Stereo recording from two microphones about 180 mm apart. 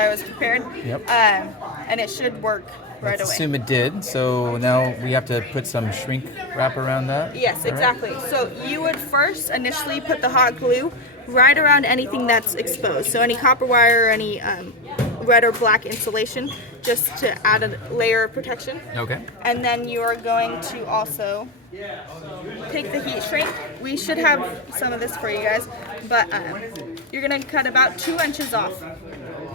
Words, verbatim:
I was prepared. Yep. Um, and it should work right Let's away. Assume it did. So now we have to put some shrink wrap around that? Yes, exactly. Right. So you would first initially put the hot glue right around anything that's exposed. So any copper wire or any um, red or black insulation, just to add a layer of protection. Okay. And then you are going to also take the heat shrink. We should have some of this for you guys, but um, you're going to cut about two inches off.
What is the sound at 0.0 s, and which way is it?
Speech, 60° left (ahead or behind).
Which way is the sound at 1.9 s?
55° left (ahead or behind).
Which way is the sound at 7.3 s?
55° left (ahead or behind).